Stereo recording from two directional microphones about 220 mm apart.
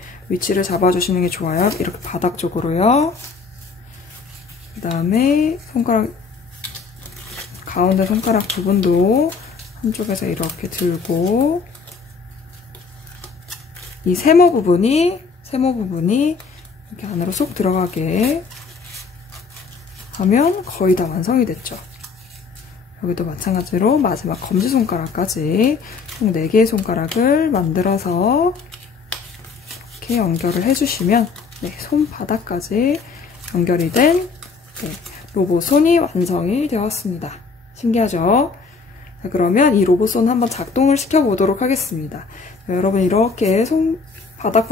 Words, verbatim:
위치를 잡아주시는 게 좋아요. 이렇게 바닥 쪽으로요. 그 다음에 손가락, 가운데 손가락 부분도 한쪽에서 이렇게 들고, 이 세모 부분이, 세모 부분이 이렇게 안으로 쏙 들어가게 하면 거의 다 완성이 됐죠. 여기도 마찬가지로 마지막 검지손가락까지 총 네 개의 손가락을 만들어서 이렇게 연결을 해주시면 네, 손바닥까지 연결이 된 네, 로봇 손이 완성이 되었습니다. 신기하죠? 자, 그러면 이 로봇 손 한번 작동을 시켜보도록 하겠습니다. 자, 여러분 이렇게 손바닥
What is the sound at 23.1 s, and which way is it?
Speech, 40° left (ahead or behind).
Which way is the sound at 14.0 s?
45° left (ahead or behind).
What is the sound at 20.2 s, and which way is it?
A woman's voice, 30° left (ahead or behind).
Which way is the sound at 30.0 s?
40° left (ahead or behind).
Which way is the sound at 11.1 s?
40° left (ahead or behind).